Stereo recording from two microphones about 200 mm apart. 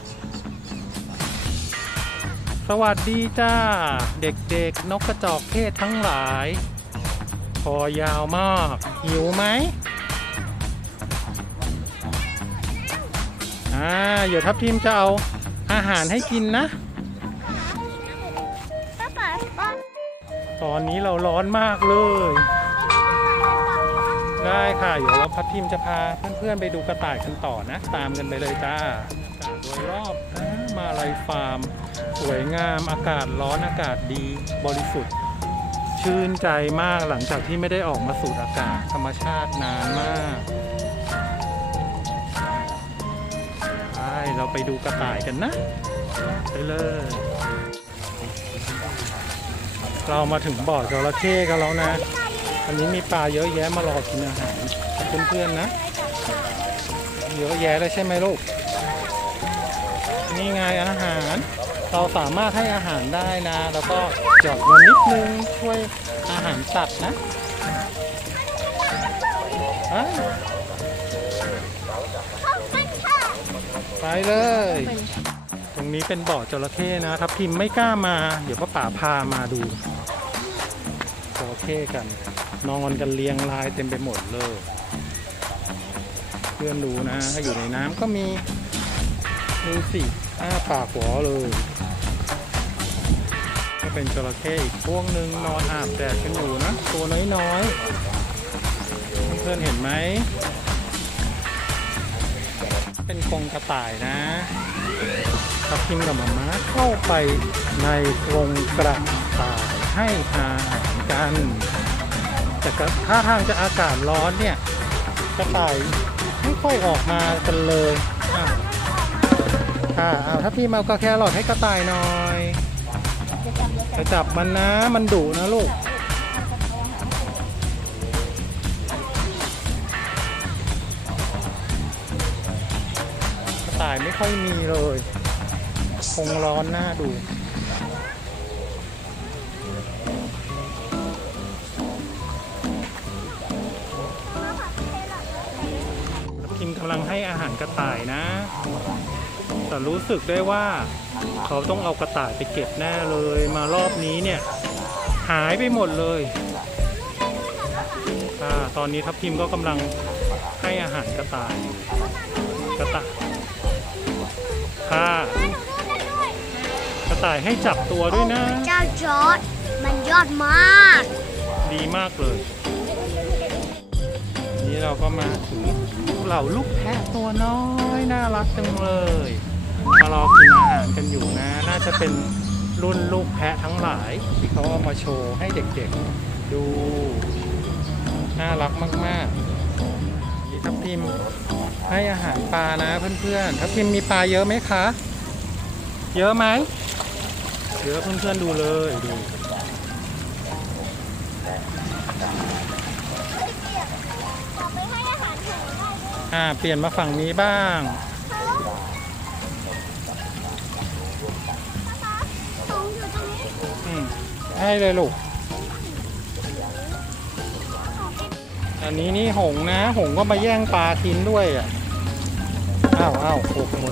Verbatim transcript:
สวัสดีจ้าเด็กๆนกกระจอกเทศทั้งหลายคอยาวมากหิวไหมอ่าเดี๋ยวทับทิมจะเอาอาหารให้กินนะตอนนี้เราร้อนมากเลยได้ค่ะเดี๋ยวเราทับทิมจะพาเพื่อนๆไปดูกระต่ายกันต่อนะตามกันไปเลยจ้าโดยรอบมาลัยฟาร์มสวยงามอากาศร้อนอากาศดีบริสุทธิ์ชื่นใจมากหลังจากที่ไม่ได้ออกมาสูดอากาศธรรมชาตินานมากไปเราไปดูกระต่ายกันนะไปเลยเรามาถึงบ่อจระเข้กันแล้วนะอันนี้มีปลาเยอะแยะมารอกินอาหารเพื่อนๆนะเยอะแยะเลยใช่ไหมลูกนี่ไงอาหารเราสามารถให้อาหารได้นะแล้วก็หยอดเงินนิดนึงช่วยอาหารสัตว์นะไปเลยตรงนี้เป็นบ่อจระเข้นะทับทิมไม่กล้ามาเดี๋ยวพ่อป๋าพามาดูจระเข้กันนอนกันเรียงรายเต็มไปหมดเลยเพื่อนดูนะถ้าอยู่ในน้ำก็มีดูสิอ้าปากหัวเลยก็เป็นจระเข้อีกพวกหนึ่งนอนอาบแดดกันอยู่นะตัวน้อยๆเพื่อนเห็นไหมเป็นกรงกระต่ายนะทับทิมกับหมาม้าเข้าไปในกรงกระต่ายให้อาหารกันแต่ถ้าทางจะอากาศร้อนเนี่ยกระต่ายไม่ค่อยออกมากันเลยอ่ะค่ะเอาถ้าพี่เอากระแครอทให้กระต่ายหน่อยจะจับมันนะมันดุนะลูกกระต่ายไม่ค่อยมีเลยคงร้อนหน้าดูพิมกำลังให้อาหารกระต่ายนะแต่รู้สึกได้ว่าเขาต้องเอากระต่ายไปเก็บแน่เลยมารอบนี้เนี่ยหายไปหมดเลยอ่าตอนนี้ทับทิมก็กำลังให้อาหารกระต่ายกระต่ายค่ะกระต่ายให้จับตัวด้วยนะเจ้าจอร์จมันยอดมากดีมากเลยนี้เราก็มาถึงเหล่าลูกแพะตัวน้อยน่ารักจังเลยมารอกินอาหารกันอยู่นะน่าจะเป็นรุ่นลูกแพะทั้งหลายที่เขาเอามาโชว์ให้เด็กๆดูน่ารักมากๆนี่ทับทิมให้อาหารปลานะเพื่อนๆทับทิมมีปลาเยอะไหมคะเยอะไหมเยอะเพื่อนๆดูเลยดูอ่าเปลี่ยนมาฝั่งนี้บ้างอืมให้เลยลูกอันนี้นี่หงนะหงก็มาแย่งปลากินด้วยอ่ะอ้าวอ้าวหกหมด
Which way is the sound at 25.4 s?
Centre (ahead or behind).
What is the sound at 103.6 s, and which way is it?
Speech, 5° right (ahead or behind).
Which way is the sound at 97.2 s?
25° left (ahead or behind).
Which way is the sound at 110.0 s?
5° left (ahead or behind).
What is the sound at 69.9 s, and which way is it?
Speech, 5° left (ahead or behind).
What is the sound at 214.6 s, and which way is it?
Speech, 5° left (ahead or behind).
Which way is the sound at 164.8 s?
Centre (ahead or behind).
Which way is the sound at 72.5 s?
20° left (ahead or behind).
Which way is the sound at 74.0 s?
Centre (ahead or behind).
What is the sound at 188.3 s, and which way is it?
Speech, 5° right (ahead or behind).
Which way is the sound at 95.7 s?
5° left (ahead or behind).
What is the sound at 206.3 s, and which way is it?
Speech, centre (ahead or behind).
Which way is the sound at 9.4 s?
5° left (ahead or behind).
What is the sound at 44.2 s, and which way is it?
Music, centre (ahead or behind).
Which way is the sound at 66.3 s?
5° right (ahead or behind).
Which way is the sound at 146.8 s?
Centre (ahead or behind).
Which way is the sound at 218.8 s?
5° right (ahead or behind).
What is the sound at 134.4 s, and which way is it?
Music, 10° right (ahead or behind).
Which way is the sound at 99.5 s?
5° left (ahead or behind).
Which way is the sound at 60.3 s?
Centre (ahead or behind).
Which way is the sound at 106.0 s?
Centre (ahead or behind).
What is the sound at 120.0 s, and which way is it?
Speech, 15° right (ahead or behind).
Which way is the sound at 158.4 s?
Centre (ahead or behind).